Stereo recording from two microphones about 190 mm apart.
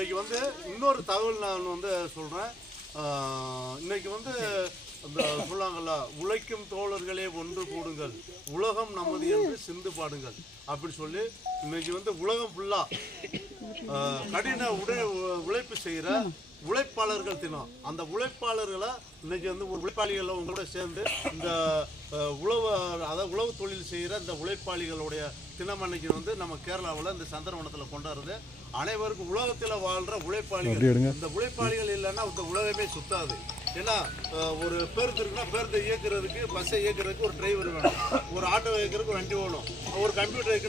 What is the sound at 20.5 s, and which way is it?
Speech, 5° left (ahead or behind).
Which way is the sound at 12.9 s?
55° right (ahead or behind).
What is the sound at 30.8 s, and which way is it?
Speech, 10° left (ahead or behind).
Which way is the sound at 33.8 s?
Centre (ahead or behind).